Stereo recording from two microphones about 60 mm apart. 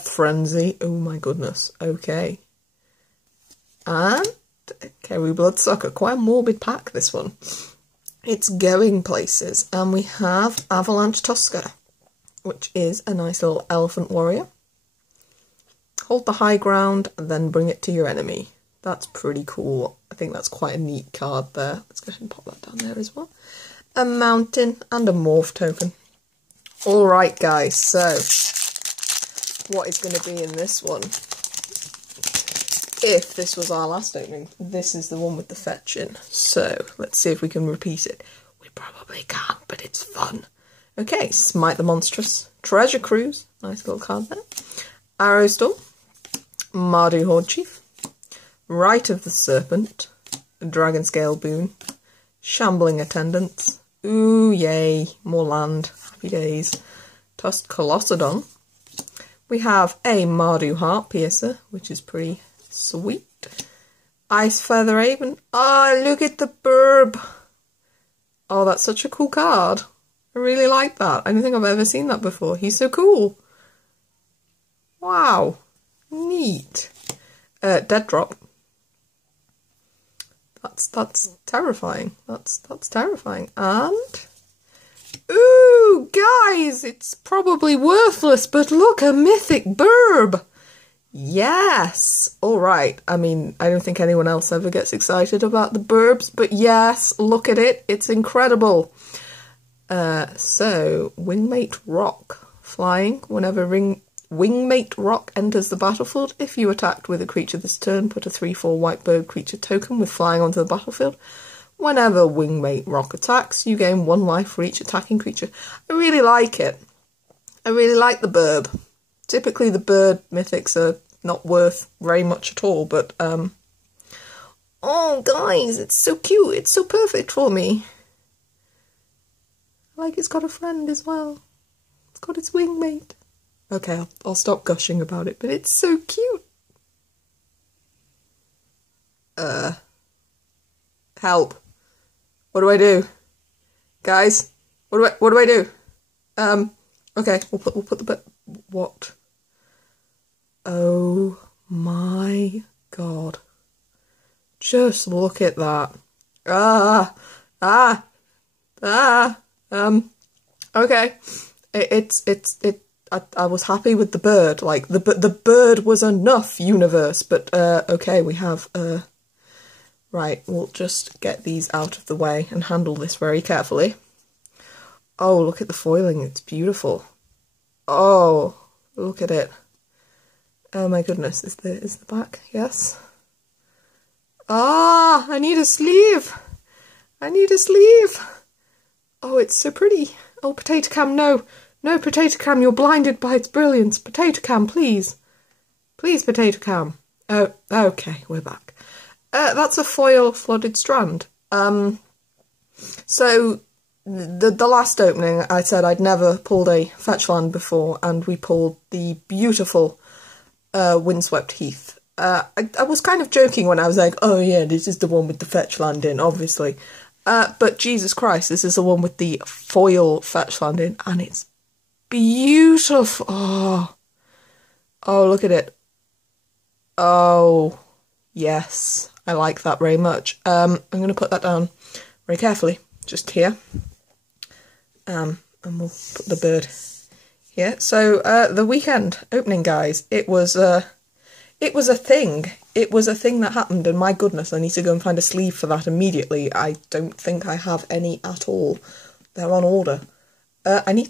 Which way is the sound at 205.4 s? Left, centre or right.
Left.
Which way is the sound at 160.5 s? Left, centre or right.
Left.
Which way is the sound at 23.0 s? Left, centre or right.
Left.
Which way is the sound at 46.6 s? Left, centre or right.
Left.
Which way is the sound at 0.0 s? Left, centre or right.
Left.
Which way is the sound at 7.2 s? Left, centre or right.
Left.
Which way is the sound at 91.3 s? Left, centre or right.
Left.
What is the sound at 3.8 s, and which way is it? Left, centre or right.
Speech, left.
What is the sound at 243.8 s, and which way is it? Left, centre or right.
Speech, left.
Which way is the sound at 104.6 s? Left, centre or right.
Left.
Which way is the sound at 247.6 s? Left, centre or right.
Left.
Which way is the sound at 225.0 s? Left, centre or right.
Centre.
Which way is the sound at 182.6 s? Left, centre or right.
Left.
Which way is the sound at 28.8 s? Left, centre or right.
Centre.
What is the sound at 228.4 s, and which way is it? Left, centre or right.
Speech, centre.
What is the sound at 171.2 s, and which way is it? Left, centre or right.
Speech, left.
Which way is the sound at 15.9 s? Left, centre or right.
Left.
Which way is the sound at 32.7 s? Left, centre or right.
Centre.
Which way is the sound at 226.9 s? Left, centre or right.
Centre.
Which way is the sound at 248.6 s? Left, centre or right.
Left.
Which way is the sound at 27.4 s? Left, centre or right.
Left.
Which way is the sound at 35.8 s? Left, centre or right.
Left.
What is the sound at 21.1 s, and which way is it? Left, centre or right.
Speech, left.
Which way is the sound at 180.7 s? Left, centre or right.
Left.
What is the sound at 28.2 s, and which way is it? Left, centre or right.
Speech, centre.